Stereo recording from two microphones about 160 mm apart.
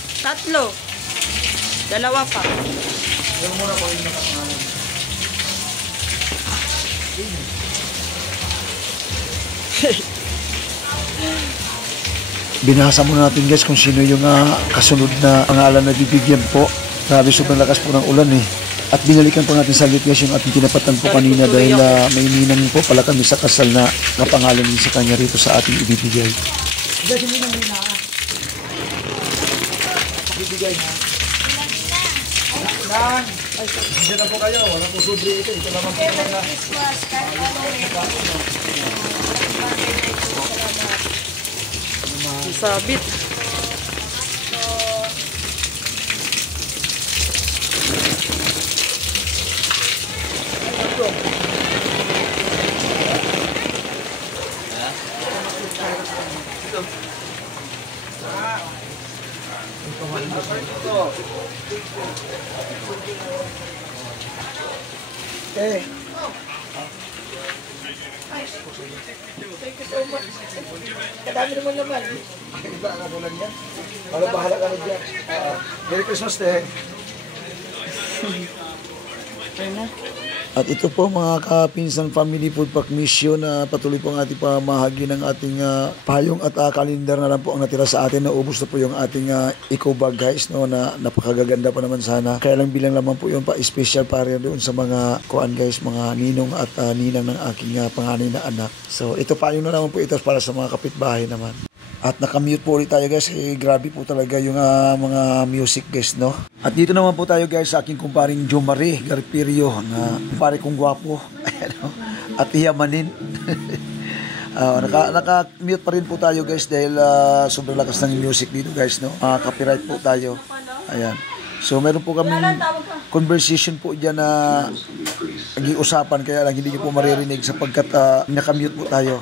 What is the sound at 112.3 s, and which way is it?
A man's voice, 25° left (ahead or behind).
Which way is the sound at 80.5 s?
30° left (ahead or behind).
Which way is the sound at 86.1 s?
30° left (ahead or behind).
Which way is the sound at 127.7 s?
25° left (ahead or behind).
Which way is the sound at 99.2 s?
25° left (ahead or behind).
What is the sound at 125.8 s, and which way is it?
A man's voice, 25° left (ahead or behind).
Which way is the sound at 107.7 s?
30° left (ahead or behind).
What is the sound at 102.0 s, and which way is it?
Speech, 35° left (ahead or behind).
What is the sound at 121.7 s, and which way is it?
A man's voice, 25° left (ahead or behind).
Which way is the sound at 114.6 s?
25° left (ahead or behind).